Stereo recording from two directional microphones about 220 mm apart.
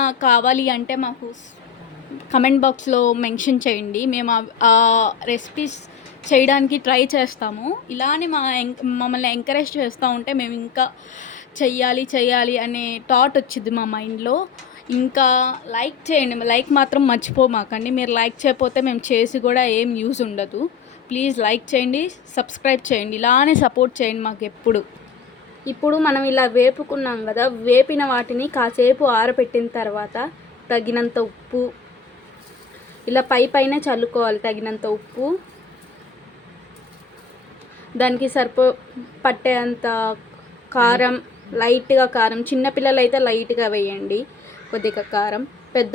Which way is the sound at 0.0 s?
35° left (ahead or behind).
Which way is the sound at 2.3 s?
35° left (ahead or behind).